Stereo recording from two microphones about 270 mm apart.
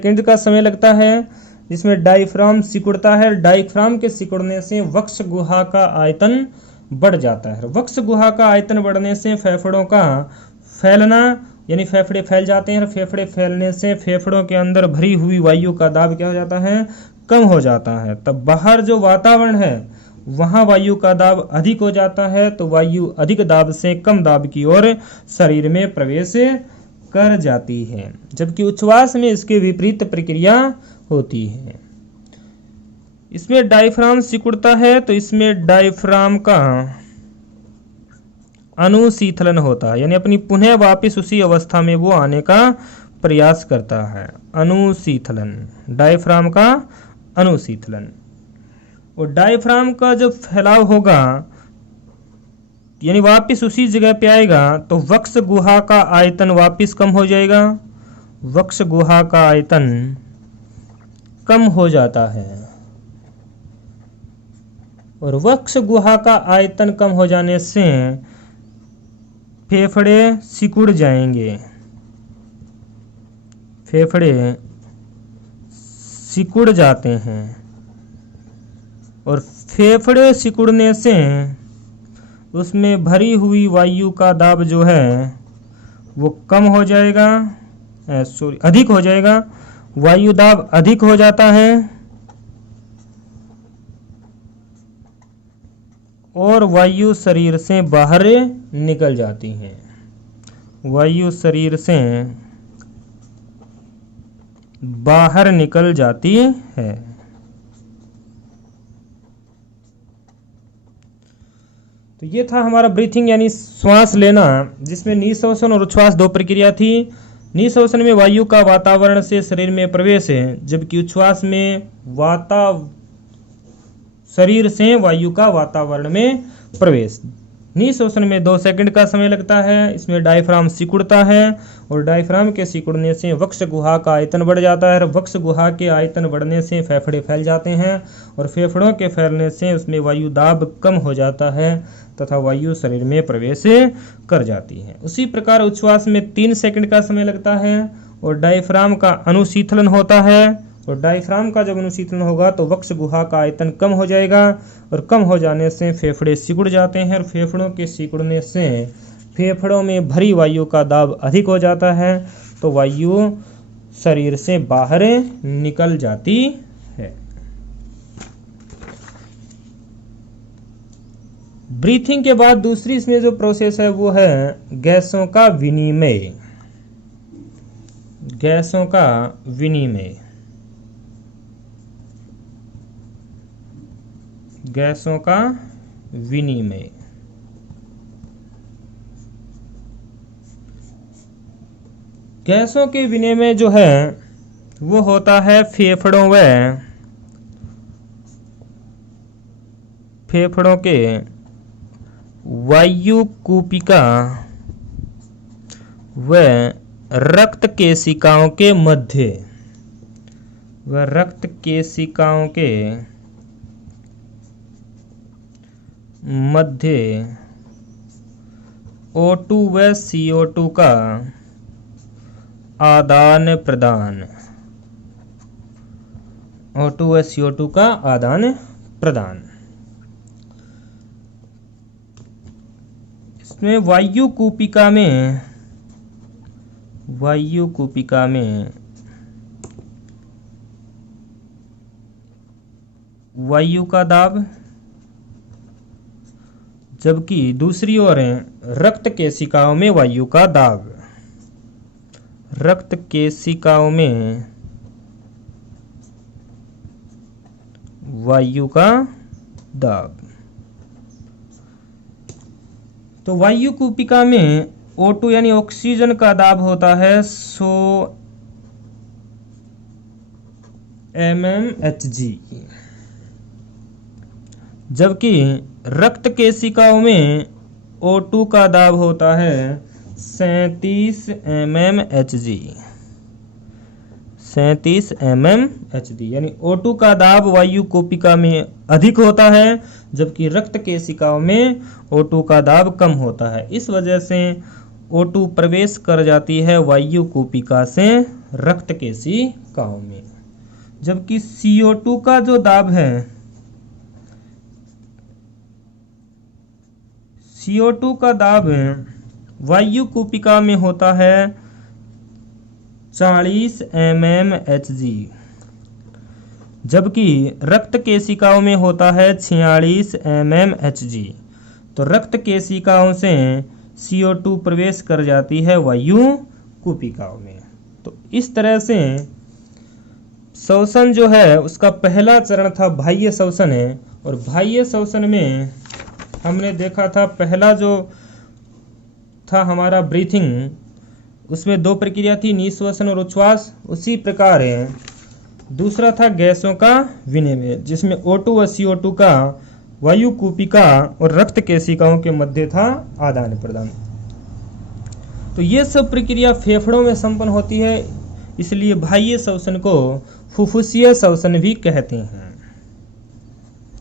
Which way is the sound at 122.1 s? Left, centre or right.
Centre.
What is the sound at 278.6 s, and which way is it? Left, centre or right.
Speech, left.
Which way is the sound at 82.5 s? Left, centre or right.
Left.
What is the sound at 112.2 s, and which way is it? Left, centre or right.
Speech, centre.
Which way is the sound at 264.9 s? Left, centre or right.
Left.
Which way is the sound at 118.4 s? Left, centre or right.
Left.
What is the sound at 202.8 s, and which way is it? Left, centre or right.
Speech, left.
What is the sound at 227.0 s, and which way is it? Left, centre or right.
Speech, left.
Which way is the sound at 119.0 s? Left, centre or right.
Left.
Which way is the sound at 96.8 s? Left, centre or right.
Left.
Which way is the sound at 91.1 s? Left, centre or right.
Left.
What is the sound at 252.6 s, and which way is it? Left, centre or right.
Speech, left.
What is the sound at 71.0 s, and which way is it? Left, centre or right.
Speech, left.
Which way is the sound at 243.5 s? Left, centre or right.
Left.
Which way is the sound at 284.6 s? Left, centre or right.
Left.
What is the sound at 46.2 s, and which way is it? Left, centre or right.
Speech, left.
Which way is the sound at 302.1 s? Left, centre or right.
Left.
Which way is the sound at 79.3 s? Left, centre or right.
Left.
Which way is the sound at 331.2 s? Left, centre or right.
Left.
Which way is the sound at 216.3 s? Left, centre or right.
Left.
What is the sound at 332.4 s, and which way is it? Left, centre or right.
A man's voice, centre.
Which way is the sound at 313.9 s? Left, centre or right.
Left.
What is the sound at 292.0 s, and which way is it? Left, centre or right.
Speech, left.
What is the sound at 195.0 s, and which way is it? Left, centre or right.
Speech, left.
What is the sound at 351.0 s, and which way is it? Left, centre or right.
Speech, left.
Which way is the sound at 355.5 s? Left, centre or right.
Left.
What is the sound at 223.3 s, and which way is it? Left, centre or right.
Speech, left.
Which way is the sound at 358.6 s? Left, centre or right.
Left.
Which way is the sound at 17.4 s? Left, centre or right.
Left.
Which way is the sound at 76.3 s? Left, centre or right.
Left.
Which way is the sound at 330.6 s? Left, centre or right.
Left.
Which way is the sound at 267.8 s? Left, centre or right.
Left.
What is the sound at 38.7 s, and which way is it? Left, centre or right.
Speech, left.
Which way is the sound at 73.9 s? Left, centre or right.
Left.